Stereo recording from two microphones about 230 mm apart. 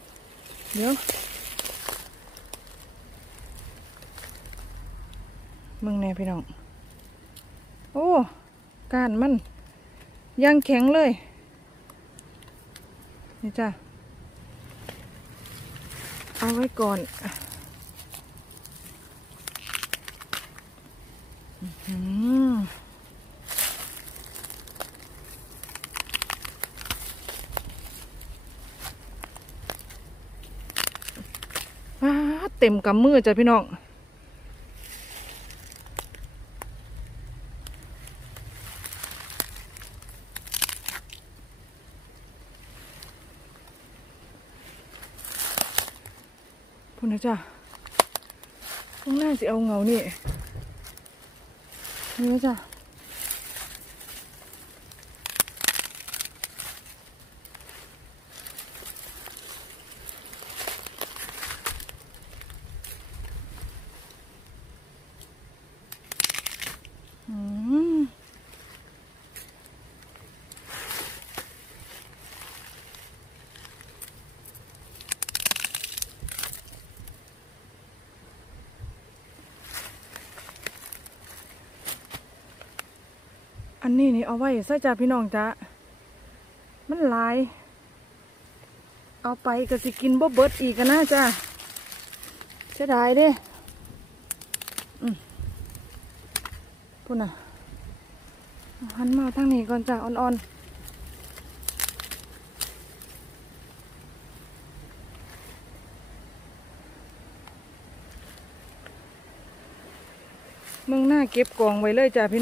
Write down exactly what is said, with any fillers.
เดี๋ยวมึงแน่พี่น้องโอ้ก้านมันยังแข็งเลยนี่จ้ะเอาไว้ก่อนอืมว้าเต็มกำมือจ้ะพี่น้องพูดนะจ้ะตรงหน้าสิเอาเงานี่นี่นะจ้ะอืมอันนี้นี่เอาไว้ใส่จ้าพี่น้องจ้ามันหลายเอาไปก็สิกินบ่เบิดอีกกันนะจ้าเสียดายเด้อืมพูดน่ะหันมาทางนี้ก่อนจ้าอ่อนๆมึงหน้าเก็บกองไว้เลยจ้าพี่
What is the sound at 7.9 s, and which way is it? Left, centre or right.
Speech, centre.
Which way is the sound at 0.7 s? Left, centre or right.
Right.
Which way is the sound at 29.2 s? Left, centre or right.
Centre.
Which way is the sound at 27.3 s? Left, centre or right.
Right.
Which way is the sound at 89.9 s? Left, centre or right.
Centre.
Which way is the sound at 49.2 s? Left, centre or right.
Centre.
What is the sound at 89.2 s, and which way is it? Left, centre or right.
Speech, centre.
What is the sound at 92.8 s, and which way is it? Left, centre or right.
Speech, centre.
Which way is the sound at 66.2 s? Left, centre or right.
Centre.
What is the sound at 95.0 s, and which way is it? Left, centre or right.
Speech, centre.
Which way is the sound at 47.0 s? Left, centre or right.
Centre.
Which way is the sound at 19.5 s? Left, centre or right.
Centre.